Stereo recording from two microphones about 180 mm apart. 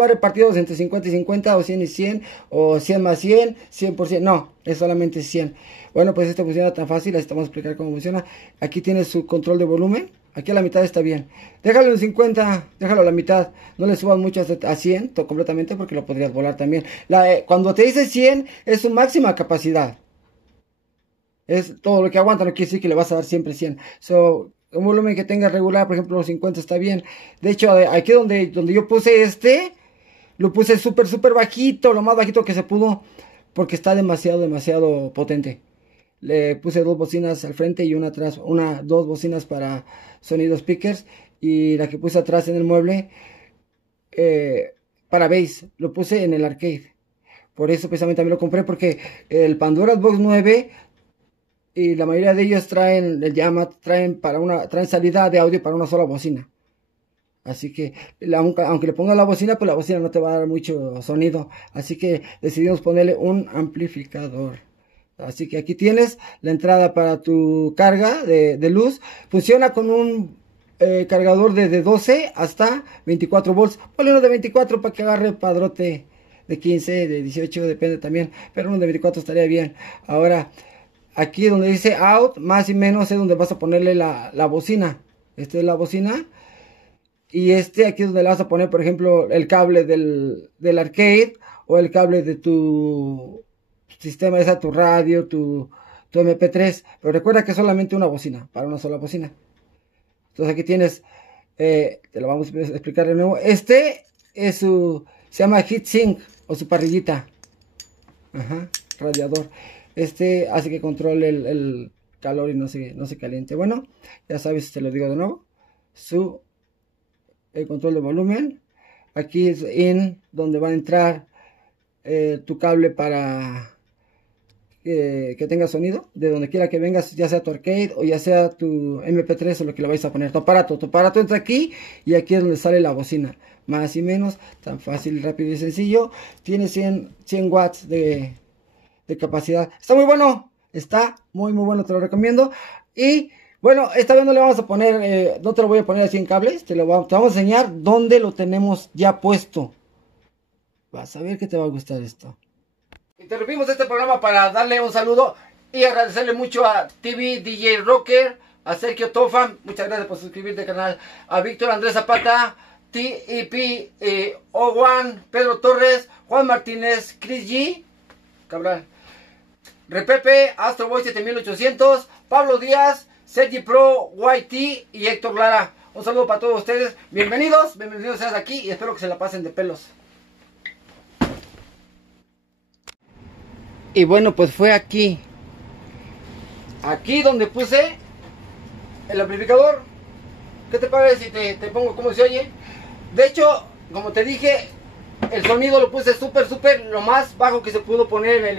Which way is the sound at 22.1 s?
45° right (ahead or behind).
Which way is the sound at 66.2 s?
50° right (ahead or behind).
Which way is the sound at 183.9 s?
45° right (ahead or behind).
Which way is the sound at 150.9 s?
40° right (ahead or behind).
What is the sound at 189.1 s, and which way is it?
Speech, 15° right (ahead or behind).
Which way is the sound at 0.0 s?
45° right (ahead or behind).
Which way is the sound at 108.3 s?
50° right (ahead or behind).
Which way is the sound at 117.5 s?
45° right (ahead or behind).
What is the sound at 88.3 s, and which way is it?
Speech, 50° right (ahead or behind).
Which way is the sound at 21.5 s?
45° right (ahead or behind).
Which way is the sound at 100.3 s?
50° right (ahead or behind).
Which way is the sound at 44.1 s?
50° right (ahead or behind).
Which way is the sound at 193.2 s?
20° right (ahead or behind).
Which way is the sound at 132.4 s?
55° right (ahead or behind).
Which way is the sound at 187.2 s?
25° right (ahead or behind).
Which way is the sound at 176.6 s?
10° right (ahead or behind).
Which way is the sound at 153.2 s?
20° right (ahead or behind).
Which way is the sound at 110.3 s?
50° right (ahead or behind).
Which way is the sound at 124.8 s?
50° right (ahead or behind).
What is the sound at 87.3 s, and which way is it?
Speech, 50° right (ahead or behind).